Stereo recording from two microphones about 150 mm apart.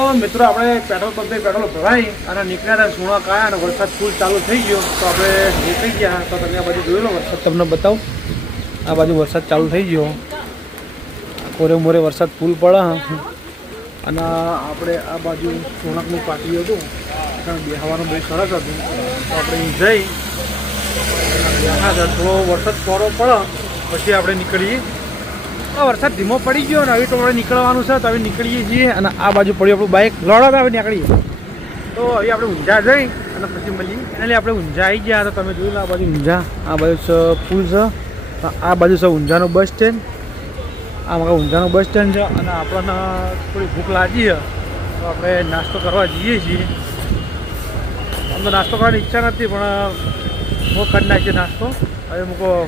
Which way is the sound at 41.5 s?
25° right (ahead or behind).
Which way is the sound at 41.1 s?
5° right (ahead or behind).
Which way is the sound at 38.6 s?
10° right (ahead or behind).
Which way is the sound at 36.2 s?
10° right (ahead or behind).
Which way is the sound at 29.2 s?
Centre (ahead or behind).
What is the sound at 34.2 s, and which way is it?
Speech, 10° left (ahead or behind).